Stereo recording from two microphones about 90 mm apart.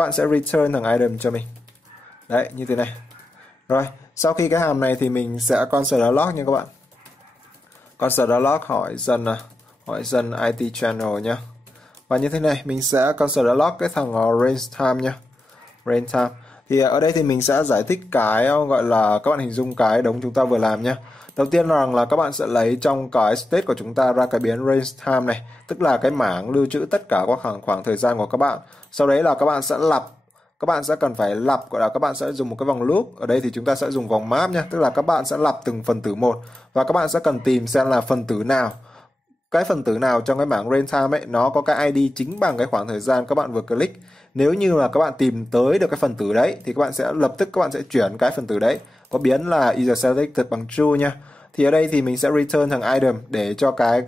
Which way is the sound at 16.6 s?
35° left (ahead or behind).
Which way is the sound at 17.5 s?
25° left (ahead or behind).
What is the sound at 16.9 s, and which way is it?
Speech, 50° left (ahead or behind).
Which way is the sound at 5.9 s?
20° left (ahead or behind).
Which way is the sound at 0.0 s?
15° left (ahead or behind).